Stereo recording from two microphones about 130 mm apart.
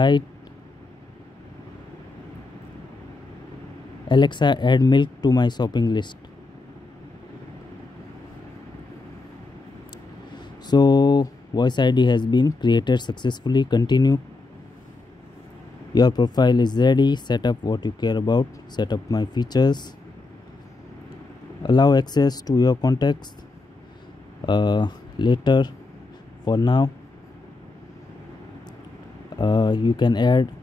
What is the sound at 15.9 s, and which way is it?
Speech, 30° left (ahead or behind).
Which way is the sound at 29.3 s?
35° left (ahead or behind).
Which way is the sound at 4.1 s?
35° left (ahead or behind).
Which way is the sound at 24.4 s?
35° left (ahead or behind).